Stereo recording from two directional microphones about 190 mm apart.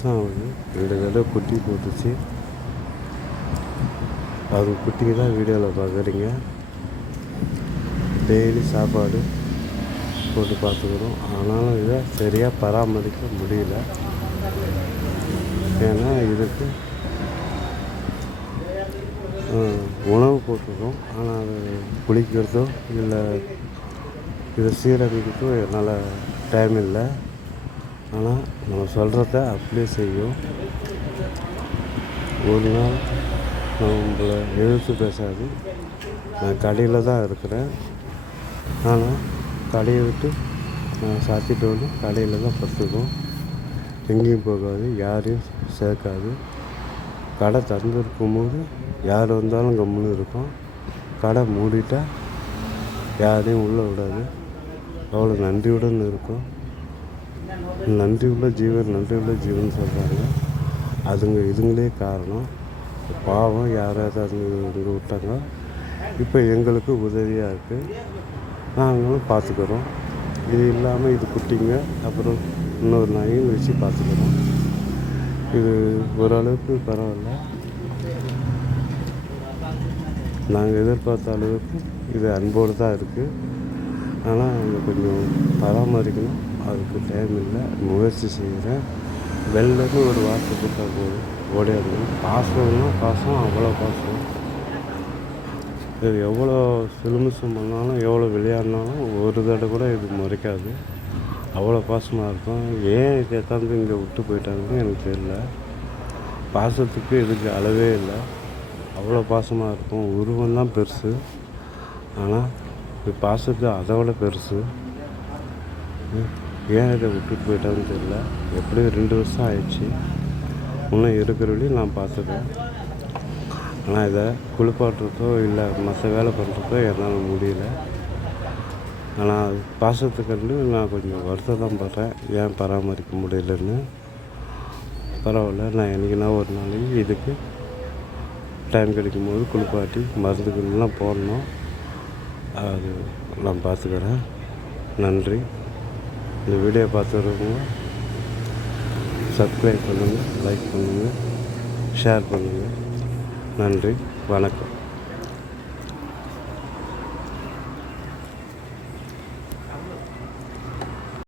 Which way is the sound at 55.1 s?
20° left (ahead or behind).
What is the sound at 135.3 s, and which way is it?
Speech, 10° left (ahead or behind).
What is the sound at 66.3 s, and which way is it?
A man's voice, 20° left (ahead or behind).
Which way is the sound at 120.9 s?
15° left (ahead or behind).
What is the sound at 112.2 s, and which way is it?
Speech, 15° left (ahead or behind).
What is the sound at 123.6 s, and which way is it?
Speech, 15° left (ahead or behind).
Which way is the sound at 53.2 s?
20° left (ahead or behind).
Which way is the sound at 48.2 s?
5° left (ahead or behind).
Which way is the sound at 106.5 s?
10° left (ahead or behind).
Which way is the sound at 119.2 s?
15° left (ahead or behind).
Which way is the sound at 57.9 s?
20° left (ahead or behind).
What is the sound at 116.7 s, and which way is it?
Speech, 10° left (ahead or behind).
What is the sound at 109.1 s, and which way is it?
Speech, 10° left (ahead or behind).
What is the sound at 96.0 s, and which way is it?
Speech, 10° left (ahead or behind).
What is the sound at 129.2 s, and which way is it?
Speech, 10° left (ahead or behind).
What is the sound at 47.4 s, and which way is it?
Speech, 20° left (ahead or behind).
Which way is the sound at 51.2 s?
20° left (ahead or behind).